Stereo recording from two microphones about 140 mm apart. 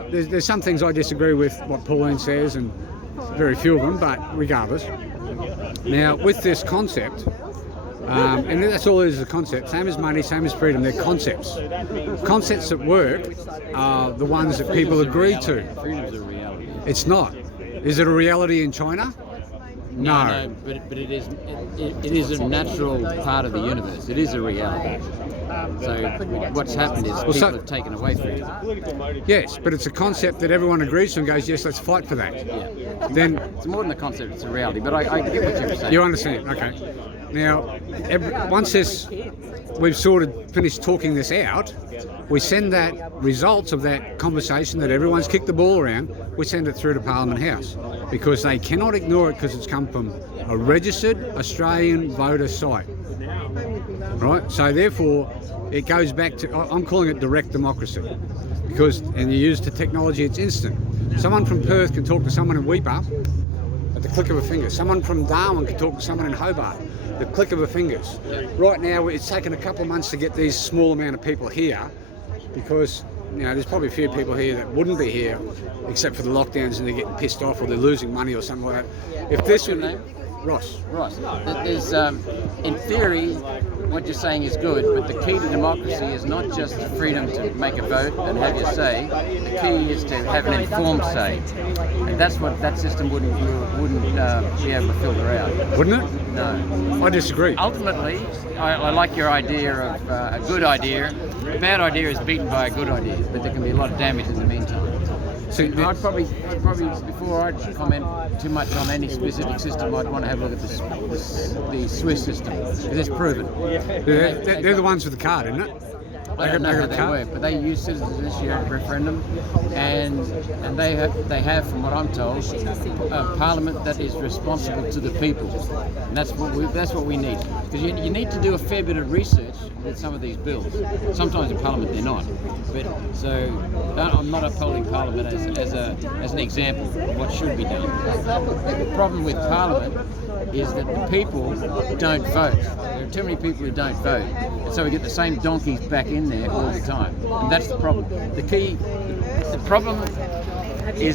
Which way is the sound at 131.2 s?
45° left (ahead or behind).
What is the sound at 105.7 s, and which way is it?
Speech, 25° left (ahead or behind).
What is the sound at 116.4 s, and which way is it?
Speech, 30° left (ahead or behind).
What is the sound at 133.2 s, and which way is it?
Speech, 50° left (ahead or behind).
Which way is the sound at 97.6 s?
15° left (ahead or behind).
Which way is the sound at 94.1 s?
20° left (ahead or behind).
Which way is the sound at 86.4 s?
25° left (ahead or behind).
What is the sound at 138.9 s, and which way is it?
Speech, 40° left (ahead or behind).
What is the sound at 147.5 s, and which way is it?
Speech, 25° left (ahead or behind).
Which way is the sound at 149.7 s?
20° left (ahead or behind).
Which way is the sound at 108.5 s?
20° left (ahead or behind).